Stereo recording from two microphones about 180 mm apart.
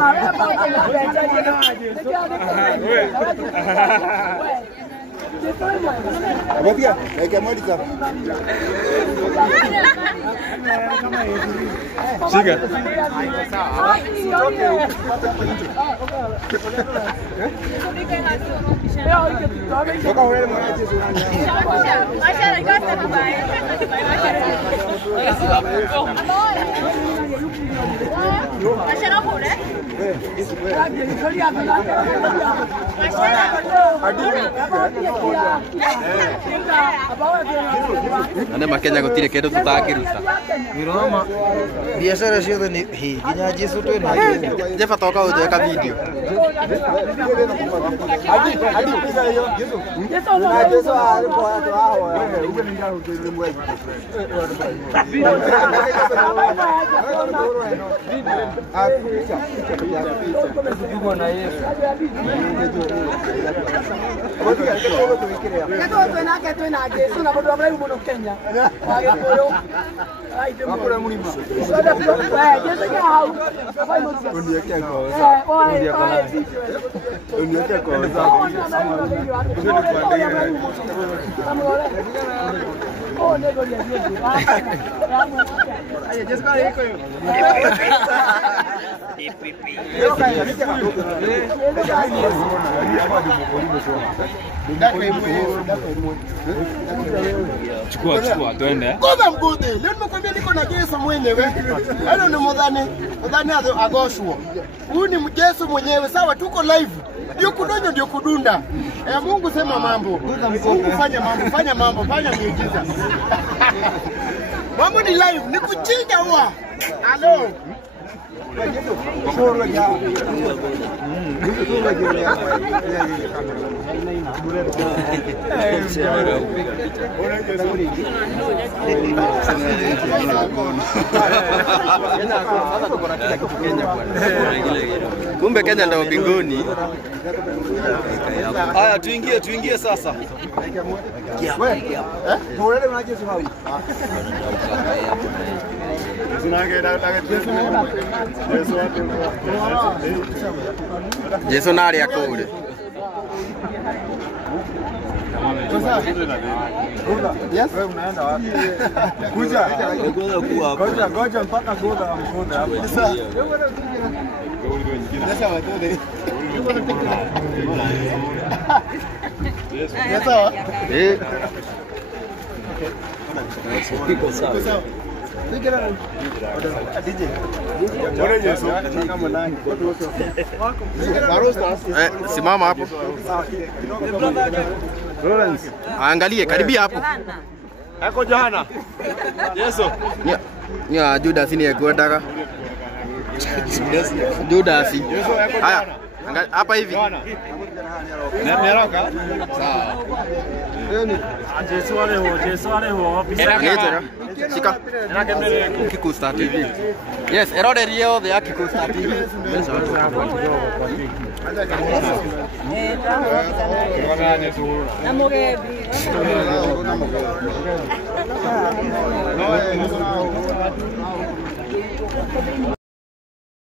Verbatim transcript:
Abatia, é que é morita. Siga. Ane makenya gutire kindu tutakiruta miroma biashara ciothe ni higinya Jesu twina je batoka ujeka video adi adi piga hiyo Jesu Jesu na Jesu alipo watu hao uge ninga hutiri mwe Tuko na Yesu. Kato twena ke twena Yesu na bodo abrai muno Kenya. Wage koyo. Ai demo. Akora mulima. Soda pio. Eh, Yesu ya hau. Vai mo. Ondia ke ko. Eh, ondia ko. Ondia ke ko. Oh, nego dia Yesu. Ai, Yesu ka iko yo. Pipi. Eu caí, me pega tudo. Eu caí mesmo. Ali é mais um pouquinho só. Dá que é muito, dá que é muito. Chukua, chukua, tuende. Ngoba mgude. Leo nimekwambia niko na Yesu mwenyewe. Hilo ni mudhani, mudhani agoshwa. Huyu ni Yesu mwenyewe. Sawa, tuko live. Ndio kudonyo ndio kudunda. Eh, Mungu sema mambo. Mungu fanya mambo, fanya mambo, fanya miujiza. Mambo ni live, ni kuchinja huwa. Halo. Sure lagi. Hmm. Itu lagi ni. Kumbe Kenya ndio mbinguni. Haya tuingie tuingie sasa. Eh? Muone na Yesu hawi. Yesu nari akule. Yes. Wewe unaenda wapi? Kuja. Ngoja ngoja mpaka goda amkone hapo. Sasa. Sasa watode. Sasa. Eh. Kiko sawa. Piga na D J. Bora Yesu. Kama nani? Eh, simama hapo. Lawrence. Angalie karibia hapo. Eko Johana. Yesu. Nya. Nya Judas ni ekwetaka. Judas. Haya. Hapa hivi. Neroka. Sawa. Yesu wale ho, Yesu wale ho. Shika. Kikusta T V. Yes, erode rio the Kikusta T V.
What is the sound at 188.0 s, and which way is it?
A man's voice, 30° left (ahead or behind).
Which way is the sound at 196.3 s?
5° left (ahead or behind).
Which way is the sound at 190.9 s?
5° right (ahead or behind).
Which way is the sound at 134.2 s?
10° left (ahead or behind).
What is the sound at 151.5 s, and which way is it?
A man's voice, 15° left (ahead or behind).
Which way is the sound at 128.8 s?
35° left (ahead or behind).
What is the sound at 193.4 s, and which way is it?
Speech, 65° left (ahead or behind).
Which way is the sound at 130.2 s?
45° left (ahead or behind).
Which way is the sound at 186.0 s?
5° right (ahead or behind).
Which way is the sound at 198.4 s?
70° left (ahead or behind).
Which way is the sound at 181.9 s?
5° left (ahead or behind).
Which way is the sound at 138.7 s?
50° left (ahead or behind).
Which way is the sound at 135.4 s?
5° left (ahead or behind).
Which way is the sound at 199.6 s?
60° left (ahead or behind).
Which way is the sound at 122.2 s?
5° right (ahead or behind).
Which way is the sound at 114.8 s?
50° left (ahead or behind).